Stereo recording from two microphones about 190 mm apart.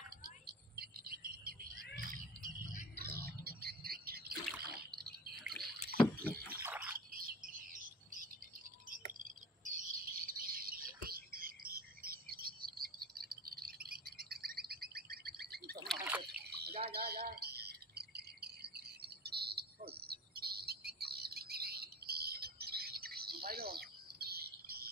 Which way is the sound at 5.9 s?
10° left (ahead or behind).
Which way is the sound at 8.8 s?
45° right (ahead or behind).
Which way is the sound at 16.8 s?
55° right (ahead or behind).